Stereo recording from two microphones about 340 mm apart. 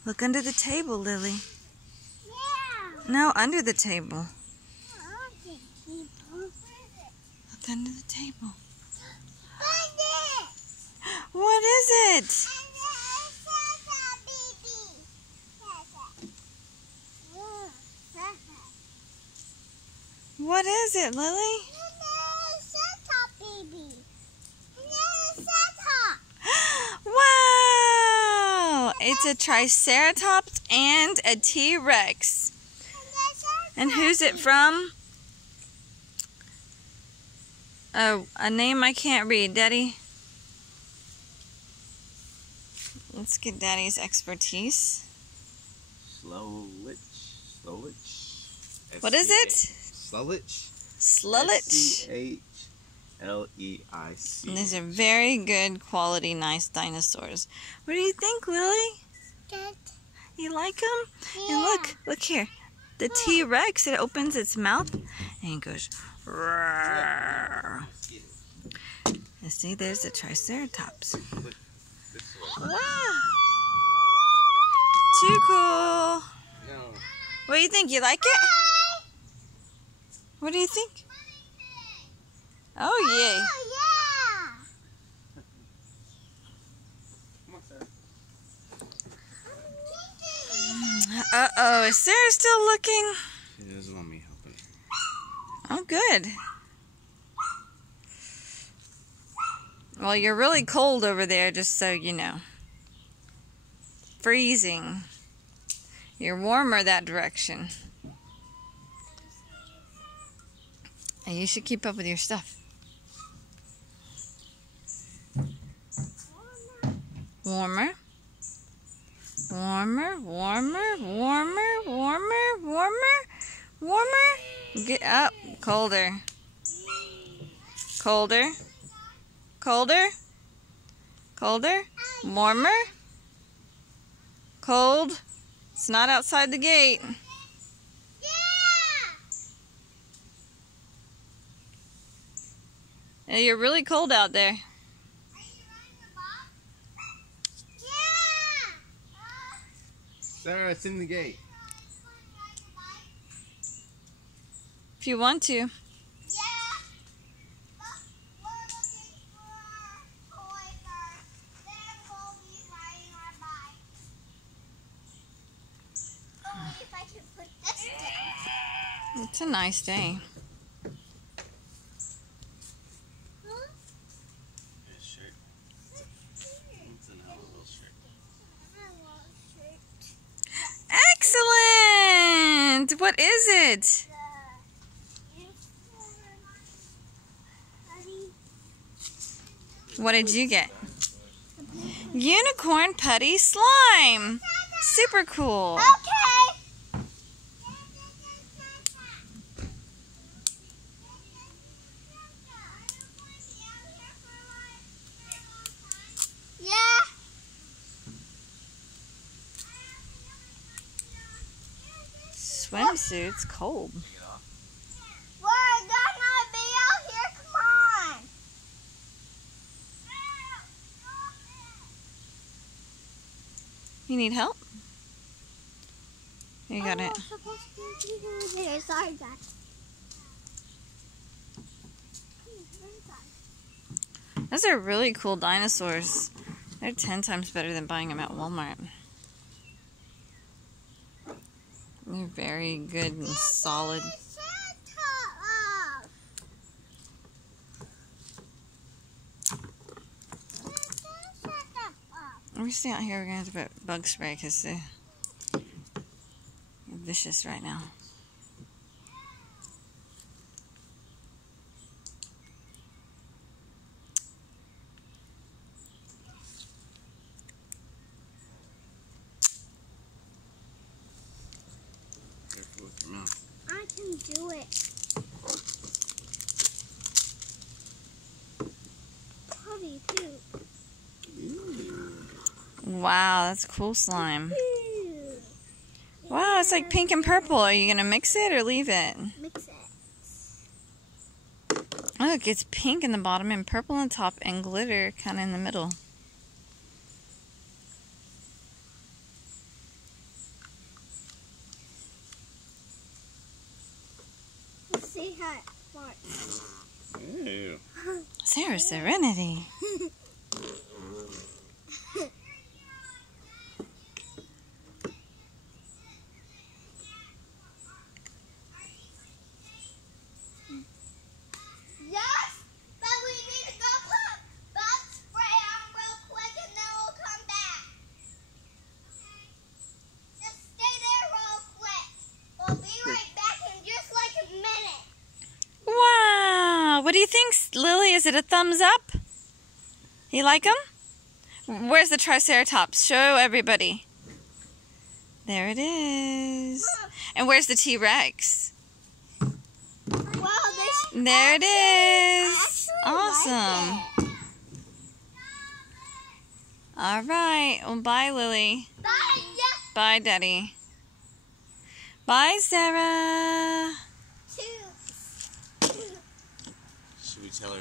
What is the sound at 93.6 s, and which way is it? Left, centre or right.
Speech, left.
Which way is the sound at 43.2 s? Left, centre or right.
Centre.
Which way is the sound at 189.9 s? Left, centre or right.
Centre.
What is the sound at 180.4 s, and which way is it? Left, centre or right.
Whimper, centre.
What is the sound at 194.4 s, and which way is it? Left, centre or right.
Children playing, right.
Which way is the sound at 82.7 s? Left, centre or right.
Centre.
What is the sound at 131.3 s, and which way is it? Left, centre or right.
A child's voice, centre.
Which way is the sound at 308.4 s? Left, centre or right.
Centre.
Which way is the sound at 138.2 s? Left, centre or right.
Right.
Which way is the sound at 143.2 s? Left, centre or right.
Centre.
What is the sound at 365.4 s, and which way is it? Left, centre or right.
Chop, right.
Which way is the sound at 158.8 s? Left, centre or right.
Right.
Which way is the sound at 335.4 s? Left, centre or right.
Centre.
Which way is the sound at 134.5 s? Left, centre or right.
Centre.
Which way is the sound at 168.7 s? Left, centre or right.
Right.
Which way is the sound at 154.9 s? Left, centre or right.
Centre.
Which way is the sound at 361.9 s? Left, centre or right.
Centre.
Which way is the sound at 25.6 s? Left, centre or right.
Centre.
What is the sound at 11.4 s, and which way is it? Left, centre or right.
Speech, centre.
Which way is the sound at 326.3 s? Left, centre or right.
Left.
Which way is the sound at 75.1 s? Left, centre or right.
Centre.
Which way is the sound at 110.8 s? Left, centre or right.
Centre.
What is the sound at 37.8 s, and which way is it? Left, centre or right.
Speech, centre.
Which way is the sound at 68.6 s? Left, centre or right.
Centre.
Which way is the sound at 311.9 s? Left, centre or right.
Centre.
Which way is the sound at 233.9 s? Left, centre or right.
Centre.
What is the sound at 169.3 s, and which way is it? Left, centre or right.
A woman's voice, centre.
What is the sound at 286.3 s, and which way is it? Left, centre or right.
A woman's voice, centre.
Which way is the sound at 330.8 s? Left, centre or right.
Left.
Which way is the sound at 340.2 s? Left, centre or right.
Centre.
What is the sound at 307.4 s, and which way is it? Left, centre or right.
Speech, right.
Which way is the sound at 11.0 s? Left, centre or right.
Centre.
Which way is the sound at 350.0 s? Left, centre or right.
Centre.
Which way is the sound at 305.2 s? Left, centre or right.
Centre.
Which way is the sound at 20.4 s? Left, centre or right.
Centre.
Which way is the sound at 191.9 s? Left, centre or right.
Centre.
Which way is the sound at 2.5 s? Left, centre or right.
Centre.